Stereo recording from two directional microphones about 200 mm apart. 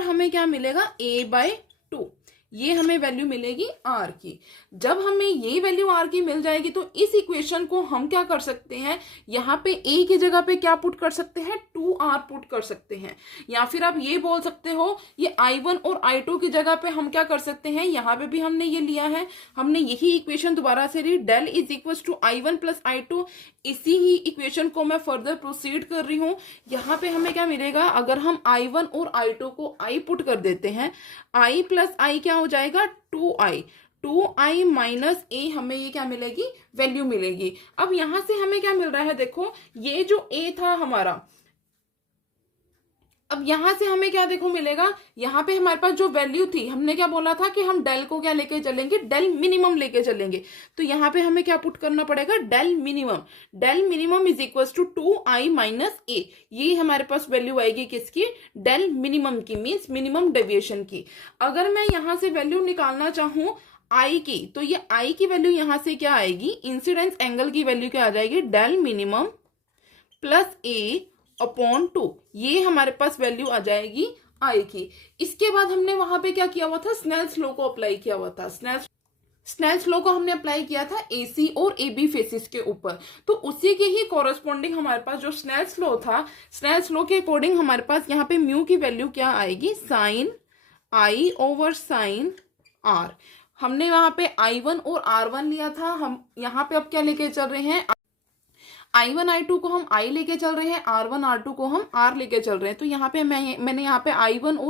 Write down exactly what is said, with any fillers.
हमें क्या मिलेगा, a बाई टू, ये हमें वैल्यू मिलेगी r की। जब हमें ये वैल्यू r की मिल जाएगी तो इस इक्वेशन को हम क्या कर सकते हैं, यहाँ पे a की जगह पे क्या पुट कर सकते हैं, टू आर पुट कर सकते हैं। या फिर आप ये बोल सकते हो ये आई वन और आई टू की जगह पे हम क्या कर सकते हैं, यहाँ पे भी हमने ये लिया है, हमने यही इक्वेशन दोबारा से ली, del is equal to I one plus I to. इसी ही इक्वेशन को मैं फर्दर प्रोसीड कर रही हूँ। यहाँ पे हमें क्या मिलेगा, अगर हम आई वन और आई टू को i पुट कर देते हैं, i प्लस आई क्या हो जाएगा, to I, to I minus ए, हमें ये क्या मिलेगी, वैल्यू मिलेगी। अब यहां से हमें क्या मिल रहा है, देखो ये जो a था हमारा, अब यहां से हमें क्या देखो मिलेगा, यहाँ पे हमारे पास जो वैल्यू थी, हमने क्या बोला था कि हम डेल को क्या लेके चलेंगे, डेल मिनिमम लेके चलेंगे। तो यहाँ पे हमें क्या पुट करना पड़ेगा, del minimum, del minimum is equal to to I minus ए, ये हमारे पास वैल्यू आएगी किसकी, डेल मिनिमम की, मीन्स मिनिमम डेविएशन की। अगर मैं यहाँ से वैल्यू निकालना चाहूँ आई की, तो ये आई की वैल्यू यहाँ से क्या आएगी, इंसिडेंस एंगल की वैल्यू क्या आ जाएगी, डेल मिनिमम प्लस ए अपॉन टू, ये हमारे पास वैल्यू आ जाएगी आई की। इसके बाद हमने वहां पे क्या किया हुआ था, स्नेल्स लॉ को अप्लाई किया हुआ था। स्नेल्स स्नेल्स लॉ को हमने अप्लाई किया था एसी और एबी फेसिस के ऊपर, तो उसी के ही कॉरेस्पॉन्डिंग हमारे पास जो स्नेल्स लॉ था, स्नेल्स लॉ के अकॉर्डिंग हमारे पास यहाँ पे म्यू की वैल्यू क्या आएगी, sign I over sign are. हमने वहां पे आई वन और आर वन लिया था, हम यहाँ पे अब क्या लेके चल रहे हैं, आई वन आई टू को हम i लेके चल रहे हैं, आर वन आर टू को हम r लेके चल रहे हैं। तो यहाँ पे मैं मैंने यहाँ पे आई वन और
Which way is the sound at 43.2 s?
30° left (ahead or behind).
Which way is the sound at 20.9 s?
40° left (ahead or behind).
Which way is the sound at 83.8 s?
20° left (ahead or behind).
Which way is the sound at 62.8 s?
45° left (ahead or behind).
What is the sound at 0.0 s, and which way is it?
A woman's voice, 45° left (ahead or behind).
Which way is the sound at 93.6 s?
30° left (ahead or behind).